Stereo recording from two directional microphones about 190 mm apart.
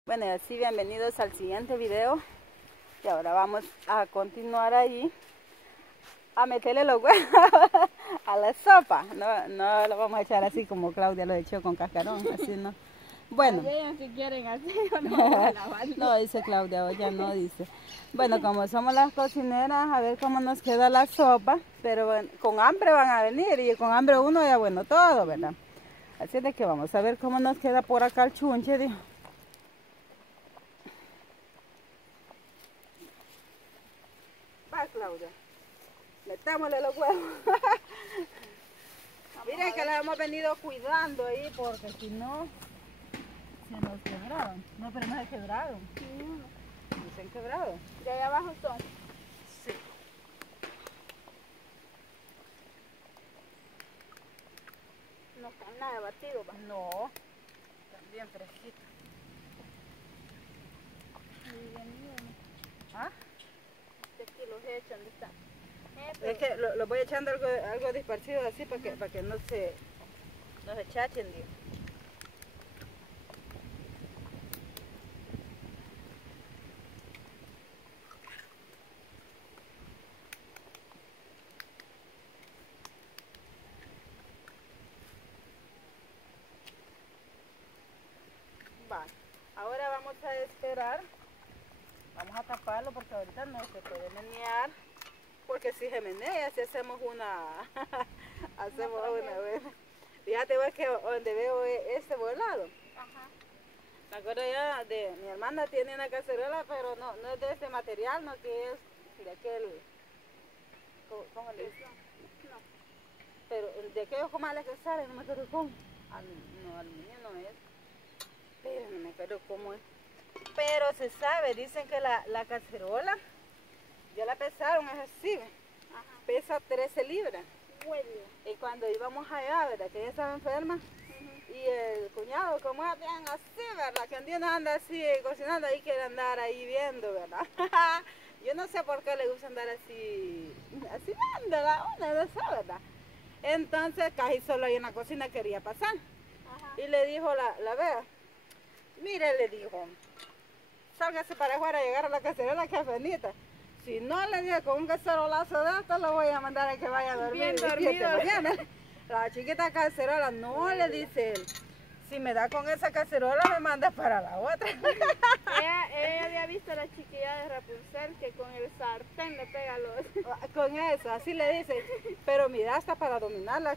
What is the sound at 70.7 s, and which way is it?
Speech, centre (ahead or behind).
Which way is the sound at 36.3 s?
15° left (ahead or behind).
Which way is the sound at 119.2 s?
Centre (ahead or behind).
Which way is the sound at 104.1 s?
Centre (ahead or behind).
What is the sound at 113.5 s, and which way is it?
Speech, centre (ahead or behind).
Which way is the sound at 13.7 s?
25° right (ahead or behind).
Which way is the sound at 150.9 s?
Centre (ahead or behind).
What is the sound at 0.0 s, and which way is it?
Speech, 15° left (ahead or behind).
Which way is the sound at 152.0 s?
Centre (ahead or behind).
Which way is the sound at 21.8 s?
15° left (ahead or behind).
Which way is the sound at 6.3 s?
10° left (ahead or behind).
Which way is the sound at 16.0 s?
25° left (ahead or behind).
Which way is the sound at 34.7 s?
15° left (ahead or behind).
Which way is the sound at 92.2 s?
10° left (ahead or behind).